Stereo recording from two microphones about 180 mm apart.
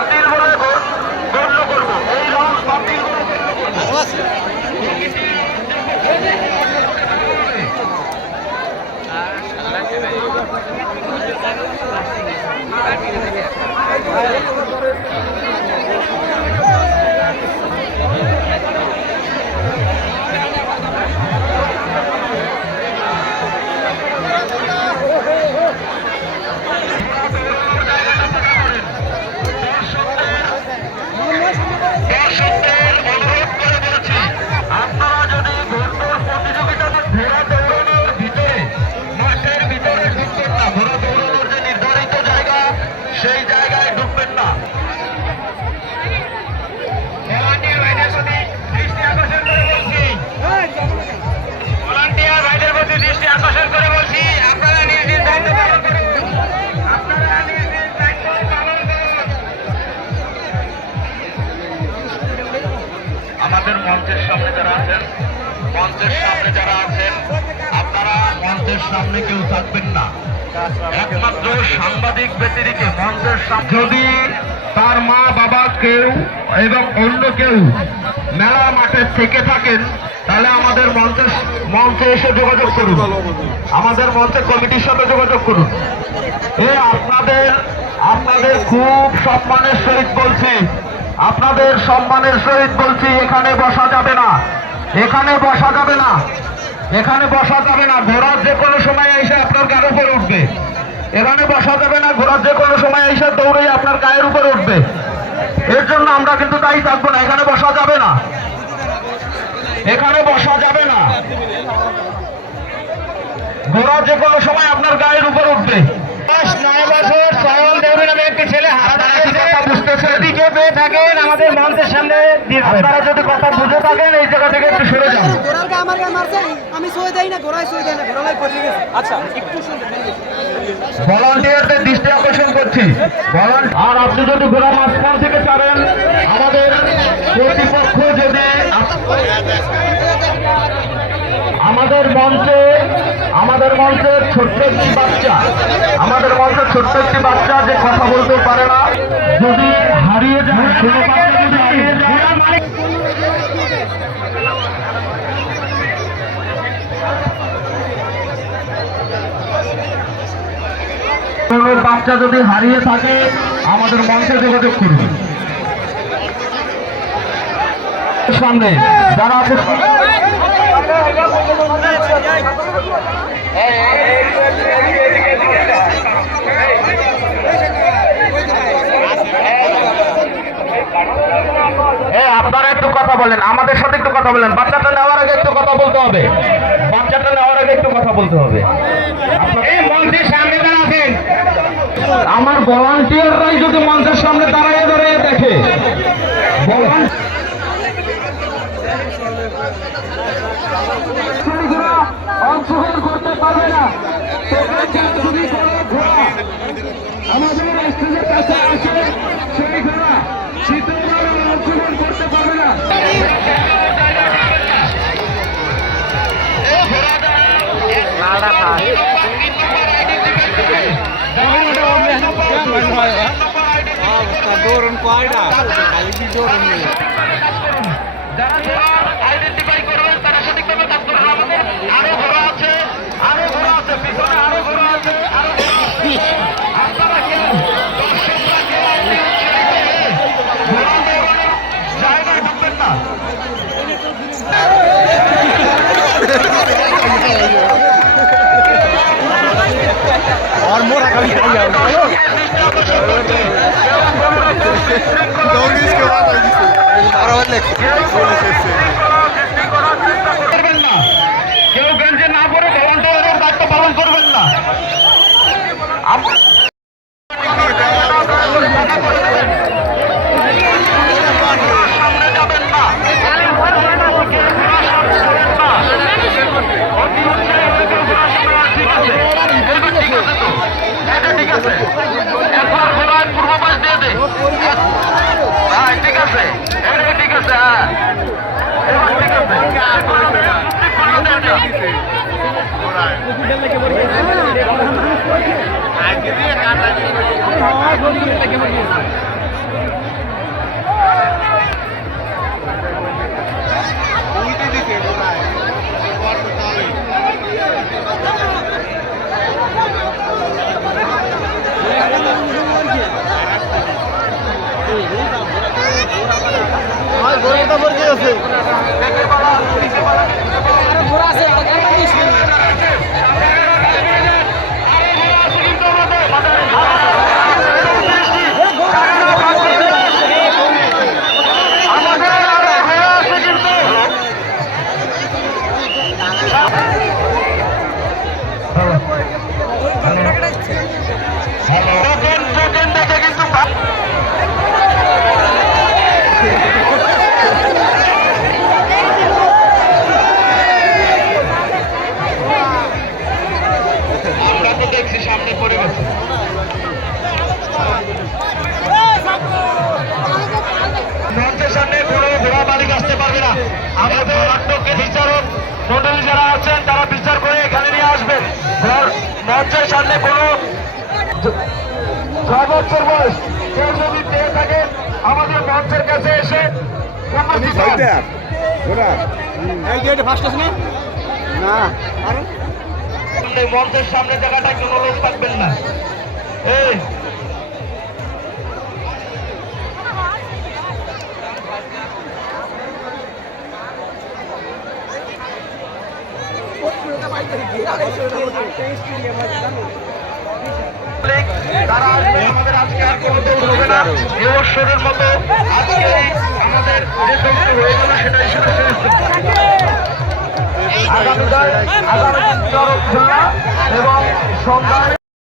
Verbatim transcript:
আমাদের মঞ্চের সামনে যারা আছেন মঞ্চের সামনে যারা আছেন আপনারা মঞ্চের সামনে কেউ থাকবেন না, একমাত্র সাংবাদিক ব্যক্তিকে মঞ্চের সামনে। যদি তার মা বাবা কেউ এবং অন্য কেউ মেলা মাঠে থেকে থাকেন তাহলে আমাদের মঞ্চে মঞ্চে এসে যোগাযোগ করুন, আমাদের মঞ্চের কমিটির সাথে যোগাযোগ করুন। এ আপনাদের আপনাদের খুব সম্মানের সহিত বলছি, আপনাদের সম্মানের সহিত বলছি, এখানে বসা যাবে না, এখানে বসা যাবে না, এখানে বসা যাবে না। ঘোড়া যে কোনো সময় এসে আপনার গায়ের উপরে উঠবে, এখানে বসা যাবে না। ঘোড়া যে কোনো সময় এসে দৌড়ে আপনার গায়ের উপরে উঠবে, এর জন্য আমরা কিন্তু দায়ী থাকবো না। এখানে বসা যাবে না, এখানে বসা যাবে না। ঘোড়া যে কোনো সময় আপনার গায়ের উপর উঠবে। নয় বছর সয়ন দেউরি নামে একটি ছেলে বুঝতেছে পেয়ে থাকেন আমাদের মঞ্চের সামনে দিয়ে আপনারা যদি কথা বুঝে থাকেন এই জায়গা থেকে একটু সরে যান। ভলান্টিয়ারদের দৃষ্টি আকর্ষণ করছি। আর আপনি যদি ঘোড়া মাঝখান থেকে ছাড়েন আমাদের কর্তৃপক্ষ যদি আমাদের মঞ্চে আমাদের মঞ্চের ছোট্ট একটি বাচ্চা আমাদের মঞ্চের ছোট্ট একটি বাচ্চা যে কথা বলতে পারে না যদি হারিয়ে যায়, কোনো বাচ্চা যদি হারিয়ে যায় কোনো বাচ্চা যদি হারিয়ে থাকে আমাদের মঞ্চে যোগাযোগ করবে। সামনে যারা আছে আপনারা একটু কথা বলেন, আমাদের সাথে একটু কথা বলেন। বাচ্চাটা নেওয়ার আগে একটু কথা বলতে হবে, বাচ্চাটা নেওয়ার আগে একটু কথা বলতে হবে। মঞ্চের সামনে যারা আছেন আমার ভলান্টিয়াররাই যদি মঞ্চের সামনে দাঁড়িয়ে দাঁড়িয়ে দেখে অংশগ্রহণ করতে পারবে না, আমাদের স্টেজের কাছে আসে সেই ঘোড়া করতে পারবে না। আইডেন্টিফাই করবেন তারা সঠিকভাবে কাজ করবেন। আমাদের আরো ঘোড়া আছে, আরো ঘোড়া আছে, পিছনে আরো ঘোড়া আছে, আরো আপনারা কে দর্শকরা কে জায়গায় ঢুকবেন না। और मोरा कभी नहीं आया दौड़ी इसके बाद आई जिसे और वाले করবেন না, কেউ গঞ্জে না পড়ে ভলান্টিয়ারের দায়িত্ব পালন করবেন না। সামনে যাবেন না, ঠিক আছে, একবার ঘোড়ার পূর্ব পাশ দিয়ে দে। হ্যাঁ ঠিক আছে, এটা ঠিক আছে, হ্যাঁ এবার ঠিক আছে। সামনে পড়ে গেছে। মঞ্চের সামনে কোনো ঘোড়া মালিক আসতে পারবে না। আমাদের নাটকের বিচারক মন্ডলী যারা আছেন তারা বিচার করে এখানে নিয়ে আসবেন। মঞ্চের সামনে কোনো ছয় বছর বয়স কেউ যদি পেয়ে থাকেন আমাদের মঞ্চের কাছে এসে মঞ্চের সামনে জায়গাটায় কোনো লোক থাকবেন না। এই তারা আসবে, আমাদের আজকে আর কোনো দৌড় হবে না। এবছরের মতো আজকে আমাদের যে দৌড় হয়ে গেল সেটাই শুরু হয়েছে। আগামীকাল আগামী এবং সন্ধ্যায়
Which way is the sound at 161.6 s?
5° left (ahead or behind).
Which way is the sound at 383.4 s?
50° left (ahead or behind).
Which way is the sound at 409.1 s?
30° left (ahead or behind).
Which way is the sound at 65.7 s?
60° left (ahead or behind).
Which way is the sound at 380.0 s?
25° right (ahead or behind).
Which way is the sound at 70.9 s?
35° left (ahead or behind).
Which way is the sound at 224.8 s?
30° right (ahead or behind).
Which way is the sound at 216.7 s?
60° left (ahead or behind).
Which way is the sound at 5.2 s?
50° left (ahead or behind).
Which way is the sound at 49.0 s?
65° left (ahead or behind).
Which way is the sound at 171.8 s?
5° right (ahead or behind).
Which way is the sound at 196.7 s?
65° left (ahead or behind).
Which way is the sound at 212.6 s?
55° left (ahead or behind).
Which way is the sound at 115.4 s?
45° right (ahead or behind).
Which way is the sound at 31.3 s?
65° left (ahead or behind).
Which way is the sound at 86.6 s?
40° left (ahead or behind).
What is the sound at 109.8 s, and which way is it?
A man's voice, 35° right (ahead or behind).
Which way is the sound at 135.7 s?
65° left (ahead or behind).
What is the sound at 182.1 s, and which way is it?
A man's voice, 35° left (ahead or behind).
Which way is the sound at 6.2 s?
65° left (ahead or behind).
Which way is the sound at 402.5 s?
50° right (ahead or behind).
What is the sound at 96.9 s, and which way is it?
A man's voice, 30° left (ahead or behind).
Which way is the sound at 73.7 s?
60° left (ahead or behind).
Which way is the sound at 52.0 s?
45° left (ahead or behind).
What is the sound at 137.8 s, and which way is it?
A man's voice, 50° right (ahead or behind).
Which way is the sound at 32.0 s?
60° left (ahead or behind).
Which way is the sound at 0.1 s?
30° left (ahead or behind).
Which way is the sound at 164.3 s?
50° right (ahead or behind).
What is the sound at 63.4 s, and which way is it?
Music, 75° left (ahead or behind).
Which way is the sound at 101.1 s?
50° left (ahead or behind).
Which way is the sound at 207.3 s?
60° left (ahead or behind).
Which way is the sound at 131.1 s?
55° right (ahead or behind).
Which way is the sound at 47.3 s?
65° left (ahead or behind).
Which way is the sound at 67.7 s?
55° left (ahead or behind).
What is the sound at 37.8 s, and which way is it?
Music, 70° left (ahead or behind).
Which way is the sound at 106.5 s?
15° right (ahead or behind).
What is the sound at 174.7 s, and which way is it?
Speech, 60° left (ahead or behind).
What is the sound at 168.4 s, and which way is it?
A man's voice, 30° left (ahead or behind).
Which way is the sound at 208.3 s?
60° left (ahead or behind).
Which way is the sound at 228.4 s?
55° left (ahead or behind).